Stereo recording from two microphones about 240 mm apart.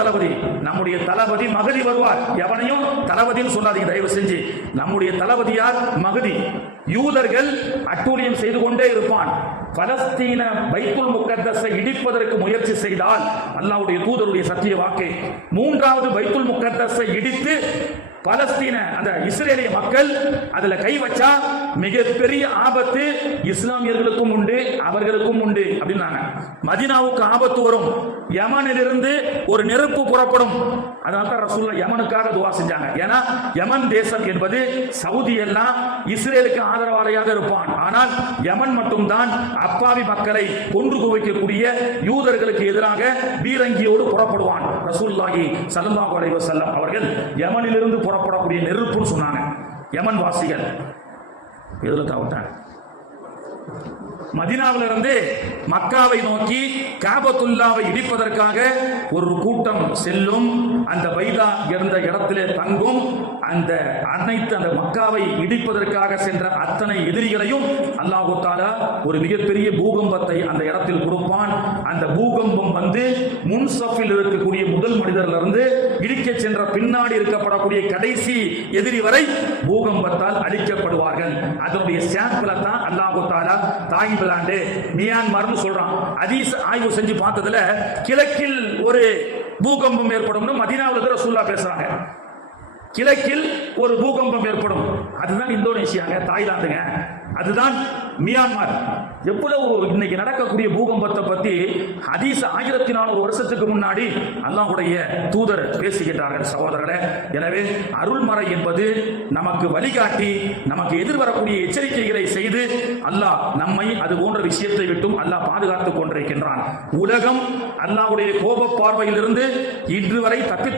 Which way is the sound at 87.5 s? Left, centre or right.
Right.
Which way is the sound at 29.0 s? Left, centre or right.
Right.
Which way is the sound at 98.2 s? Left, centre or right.
Right.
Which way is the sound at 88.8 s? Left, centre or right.
Right.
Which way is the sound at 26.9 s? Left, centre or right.
Right.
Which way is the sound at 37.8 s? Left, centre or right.
Right.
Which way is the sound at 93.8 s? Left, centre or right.
Right.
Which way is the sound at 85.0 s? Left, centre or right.
Right.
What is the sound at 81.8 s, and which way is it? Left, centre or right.
A man's voice, right.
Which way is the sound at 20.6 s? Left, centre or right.
Right.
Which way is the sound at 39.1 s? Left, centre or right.
Right.